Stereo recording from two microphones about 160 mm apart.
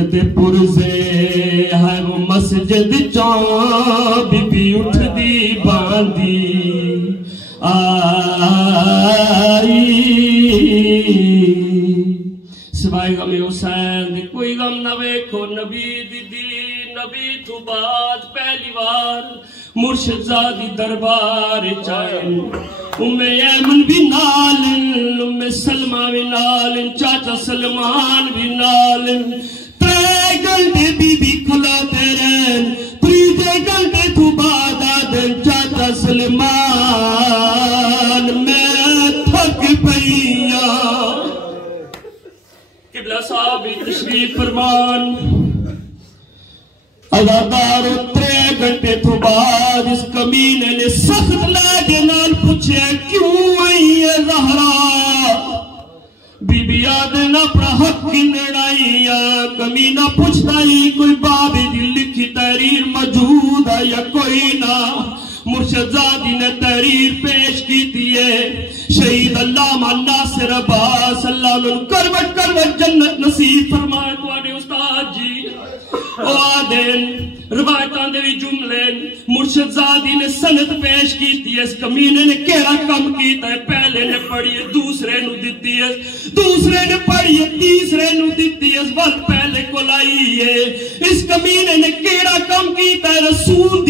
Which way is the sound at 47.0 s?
15° right (ahead or behind).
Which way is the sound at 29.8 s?
15° right (ahead or behind).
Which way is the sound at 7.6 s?
15° right (ahead or behind).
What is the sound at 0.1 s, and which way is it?
Mantra, 15° right (ahead or behind).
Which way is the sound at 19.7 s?
15° right (ahead or behind).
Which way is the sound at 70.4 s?
15° right (ahead or behind).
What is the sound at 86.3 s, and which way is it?
Music, 15° right (ahead or behind).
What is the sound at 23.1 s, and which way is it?
Mantra, 15° right (ahead or behind).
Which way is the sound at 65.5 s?
15° right (ahead or behind).